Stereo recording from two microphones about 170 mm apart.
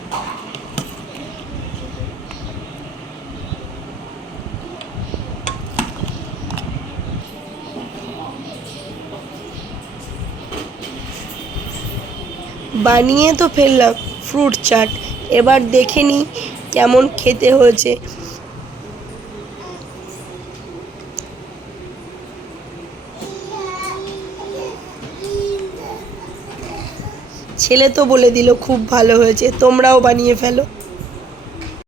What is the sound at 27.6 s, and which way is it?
A man's voice, 20° right (ahead or behind).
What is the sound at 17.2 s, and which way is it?
A man's voice, 10° right (ahead or behind).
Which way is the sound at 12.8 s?
15° right (ahead or behind).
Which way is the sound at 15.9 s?
10° right (ahead or behind).